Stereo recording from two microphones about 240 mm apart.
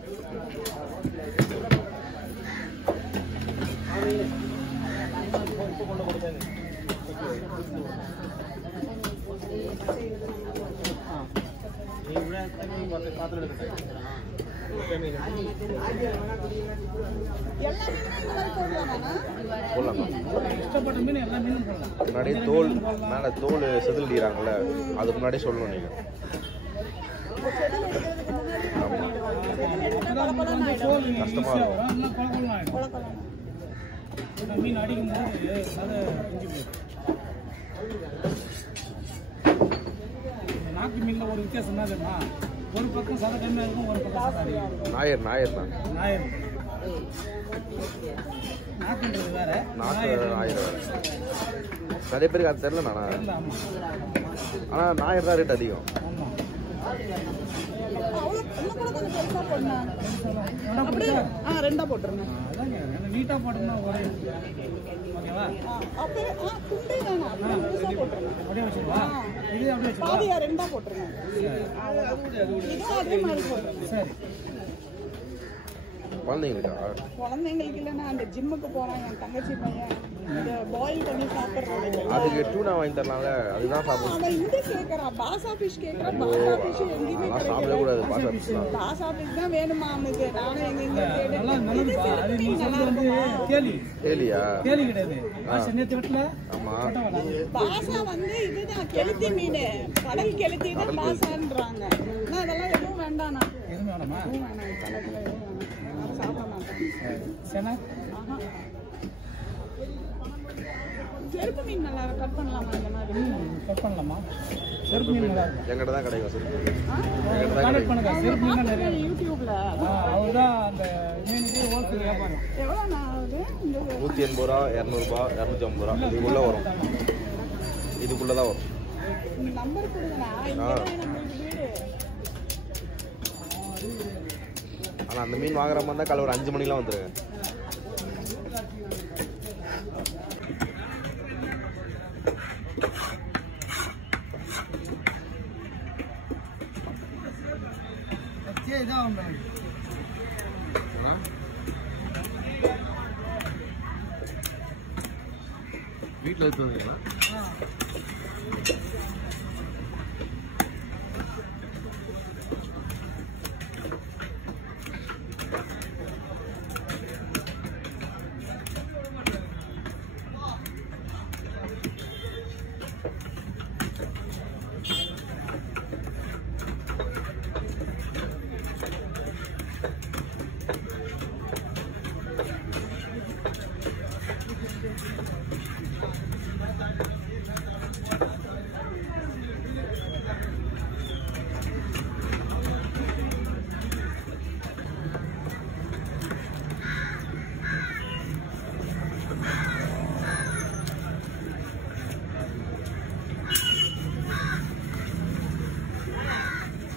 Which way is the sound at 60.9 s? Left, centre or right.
Centre.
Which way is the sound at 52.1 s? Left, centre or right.
Centre.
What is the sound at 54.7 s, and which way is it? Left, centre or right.
Speech, centre.